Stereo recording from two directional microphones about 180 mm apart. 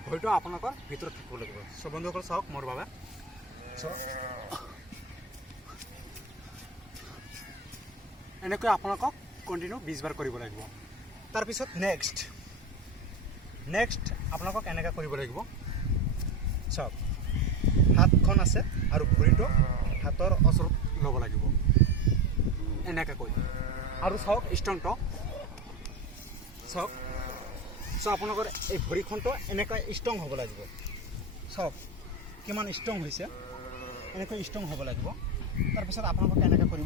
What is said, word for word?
ভয়টো আপোনালোকৰ ভিতৰত থাকিব লাগিব। চ' বন্ধুসকল চাওক মোৰ বাবে। চ' এনেকৈ আপোনালোকক কণ্টিনিউ বিছ বাৰ কৰিব লাগিব। তাৰপিছত নেক্সট নেক্সট আপোনালোকক এনেকৈ কৰিব লাগিব। চাওক হাতখন আছে আৰু ভৰিটো হাতৰ ওচৰত ল'ব লাগিব এনেকৈ কৈ। আৰু চাওক ষ্ট্ৰংটো চাওক। চ' আপোনালোকৰ এই ভৰিখনটো এনেকৈ ষ্ট্ৰং হ'ব লাগিব। চাওক কিমান ষ্ট্ৰং হৈছে, এনেকৈ ষ্ট্ৰং হ'ব লাগিব। তাৰপিছত আপোনালোকে এনেকৈ কৰিব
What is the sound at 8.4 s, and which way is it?
Speech, centre (ahead or behind).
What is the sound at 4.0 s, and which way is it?
Speech, 40° right (ahead or behind).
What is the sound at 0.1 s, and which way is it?
Speech, centre (ahead or behind).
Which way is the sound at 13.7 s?
Centre (ahead or behind).